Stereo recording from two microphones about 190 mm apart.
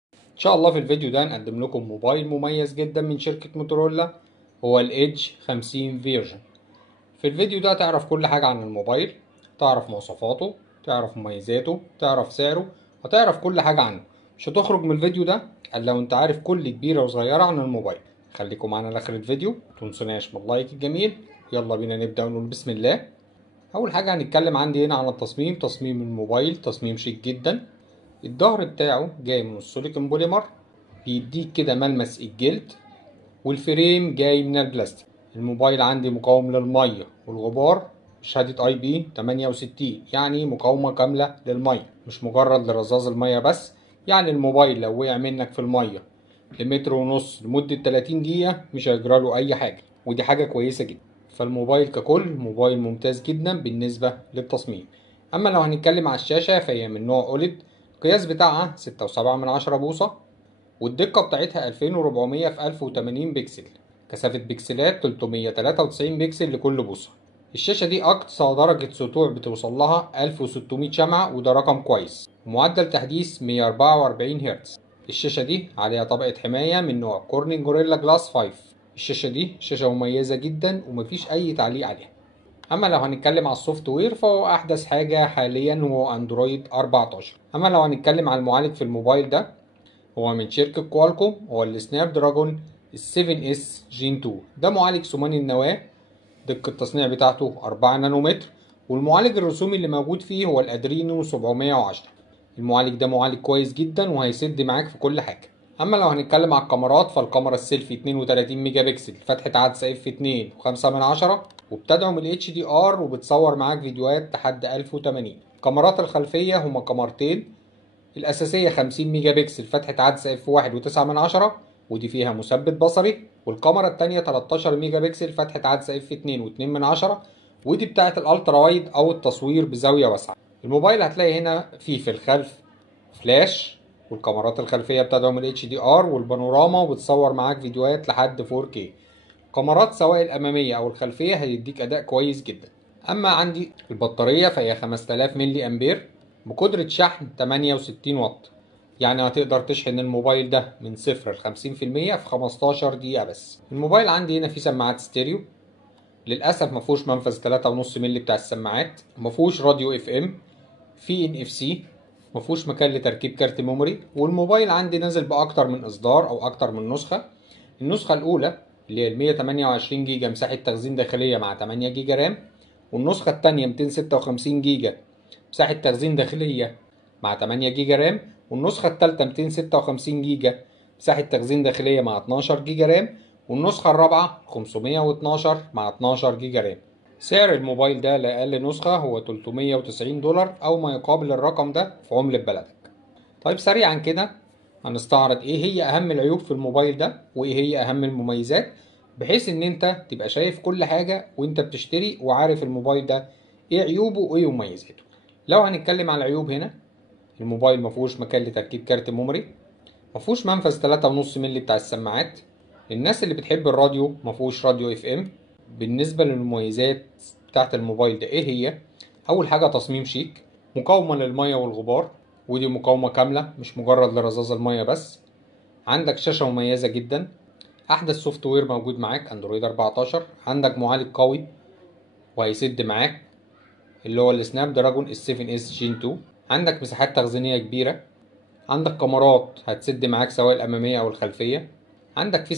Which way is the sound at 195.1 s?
30° left (ahead or behind).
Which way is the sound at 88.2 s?
25° left (ahead or behind).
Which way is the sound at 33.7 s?
25° left (ahead or behind).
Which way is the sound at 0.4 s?
30° left (ahead or behind).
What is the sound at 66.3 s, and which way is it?
Speech, 25° left (ahead or behind).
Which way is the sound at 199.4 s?
30° left (ahead or behind).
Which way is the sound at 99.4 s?
25° left (ahead or behind).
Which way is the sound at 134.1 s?
30° left (ahead or behind).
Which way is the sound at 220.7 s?
30° left (ahead or behind).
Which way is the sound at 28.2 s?
25° left (ahead or behind).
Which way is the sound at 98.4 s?
25° left (ahead or behind).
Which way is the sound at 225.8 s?
30° left (ahead or behind).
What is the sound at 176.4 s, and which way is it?
Speech, 30° left (ahead or behind).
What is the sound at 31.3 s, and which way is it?
Speech, 25° left (ahead or behind).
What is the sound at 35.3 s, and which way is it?
Speech, 25° left (ahead or behind).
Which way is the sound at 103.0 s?
25° left (ahead or behind).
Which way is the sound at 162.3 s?
25° left (ahead or behind).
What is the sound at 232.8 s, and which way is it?
Speech, 30° left (ahead or behind).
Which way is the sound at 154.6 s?
25° left (ahead or behind).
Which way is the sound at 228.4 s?
25° left (ahead or behind).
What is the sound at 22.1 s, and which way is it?
Speech, 30° left (ahead or behind).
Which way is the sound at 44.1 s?
30° left (ahead or behind).